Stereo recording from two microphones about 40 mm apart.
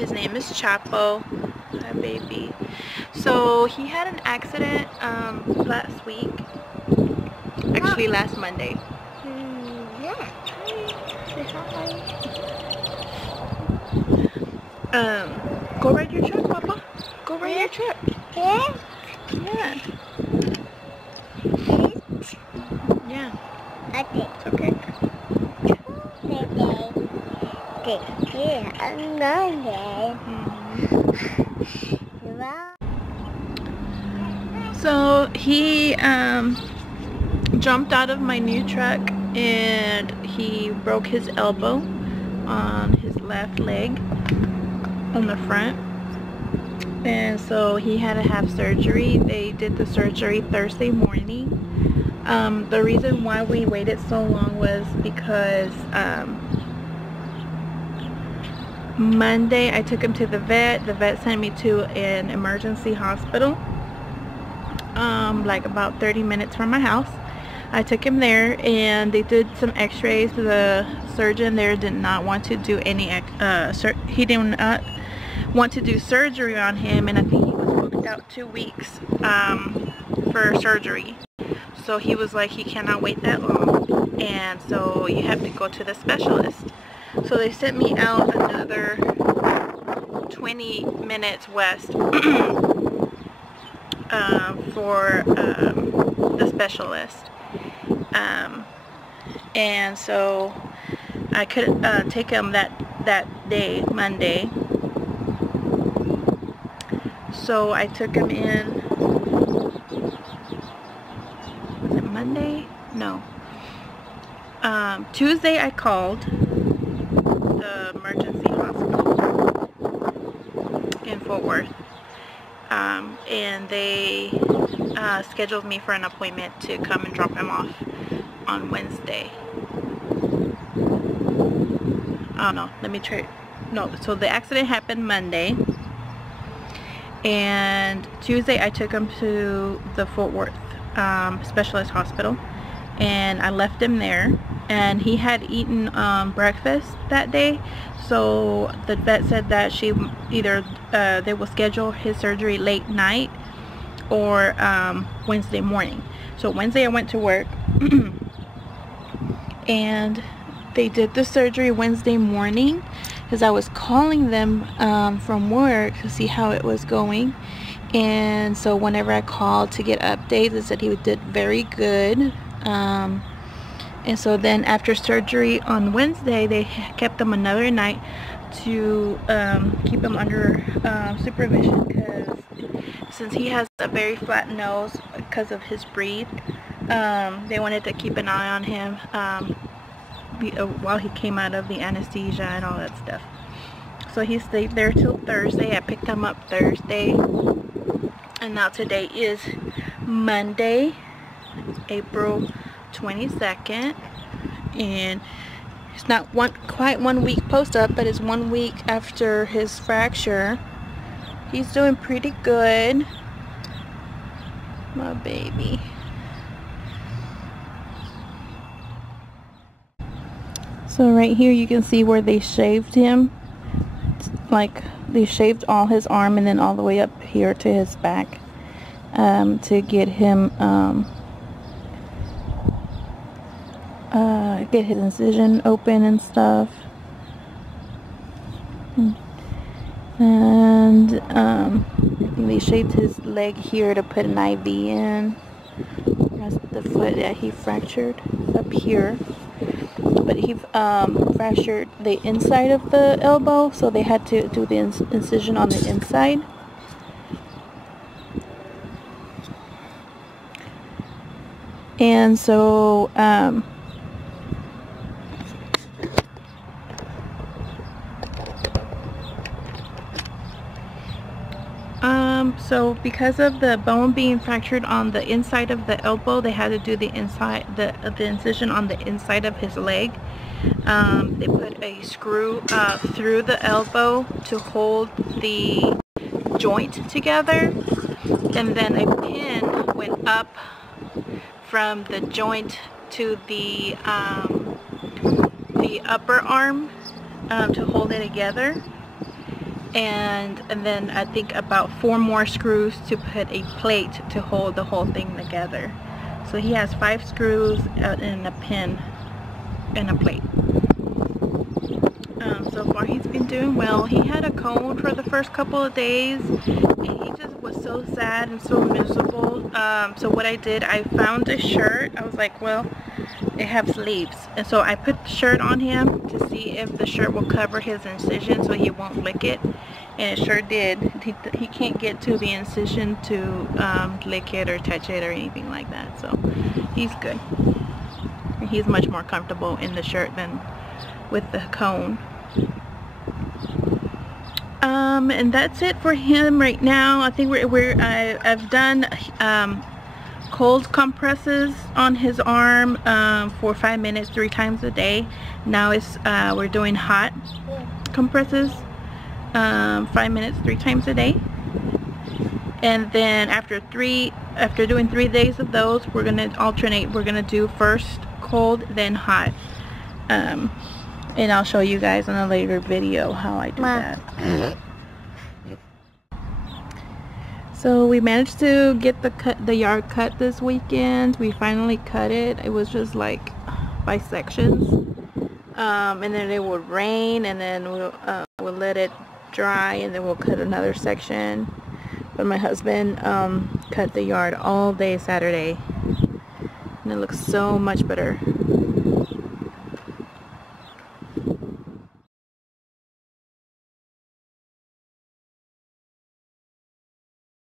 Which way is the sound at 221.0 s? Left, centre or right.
Centre.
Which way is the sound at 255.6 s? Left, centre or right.
Centre.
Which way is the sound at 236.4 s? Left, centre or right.
Centre.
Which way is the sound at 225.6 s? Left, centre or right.
Centre.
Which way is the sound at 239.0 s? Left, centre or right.
Centre.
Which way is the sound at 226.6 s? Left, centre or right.
Centre.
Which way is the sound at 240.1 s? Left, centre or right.
Centre.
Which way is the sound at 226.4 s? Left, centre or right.
Centre.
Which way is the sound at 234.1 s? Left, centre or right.
Centre.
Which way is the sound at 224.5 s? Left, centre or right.
Right.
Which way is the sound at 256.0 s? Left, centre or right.
Centre.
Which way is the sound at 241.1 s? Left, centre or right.
Centre.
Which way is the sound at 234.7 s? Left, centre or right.
Right.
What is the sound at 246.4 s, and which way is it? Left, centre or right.
Speech, centre.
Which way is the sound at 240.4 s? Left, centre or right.
Centre.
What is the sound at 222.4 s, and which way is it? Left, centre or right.
Speech, right.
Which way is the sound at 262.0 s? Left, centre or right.
Centre.